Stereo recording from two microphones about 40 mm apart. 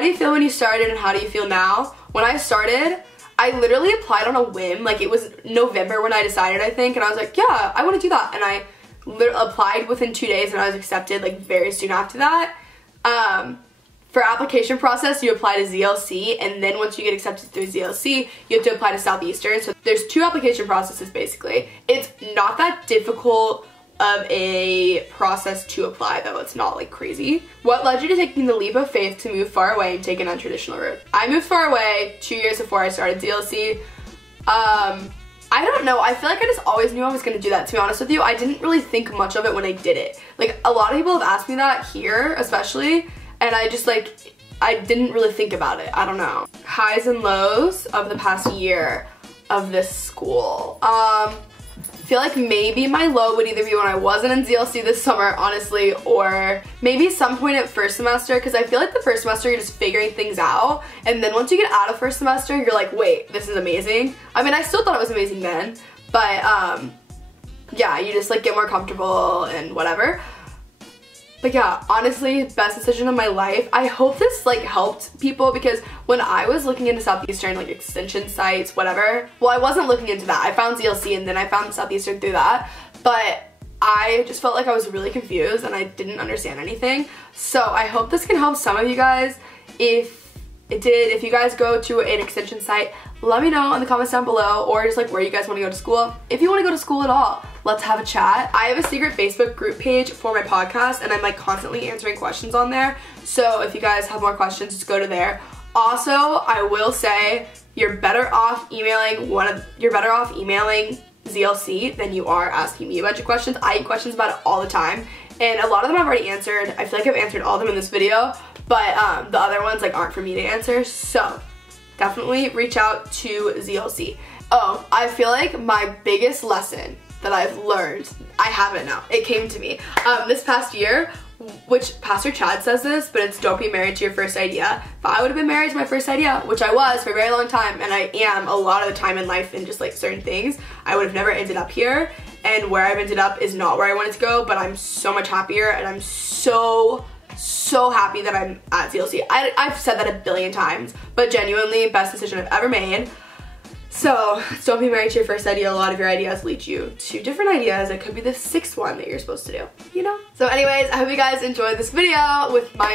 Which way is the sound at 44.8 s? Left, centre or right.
Centre.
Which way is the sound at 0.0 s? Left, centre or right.
Centre.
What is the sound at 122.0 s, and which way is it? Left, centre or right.
Speech, centre.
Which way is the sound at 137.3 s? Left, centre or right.
Centre.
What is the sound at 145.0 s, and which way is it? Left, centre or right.
Speech, centre.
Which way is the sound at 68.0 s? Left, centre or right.
Centre.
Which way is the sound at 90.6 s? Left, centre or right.
Centre.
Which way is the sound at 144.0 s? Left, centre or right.
Right.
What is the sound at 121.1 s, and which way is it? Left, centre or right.
Speech, centre.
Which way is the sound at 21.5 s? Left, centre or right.
Right.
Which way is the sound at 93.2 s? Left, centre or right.
Centre.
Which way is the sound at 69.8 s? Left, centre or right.
Centre.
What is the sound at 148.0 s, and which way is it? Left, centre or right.
A woman's voice, right.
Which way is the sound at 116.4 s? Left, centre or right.
Centre.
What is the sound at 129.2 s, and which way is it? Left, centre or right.
A woman's voice, centre.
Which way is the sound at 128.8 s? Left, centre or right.
Centre.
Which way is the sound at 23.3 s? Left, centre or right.
Centre.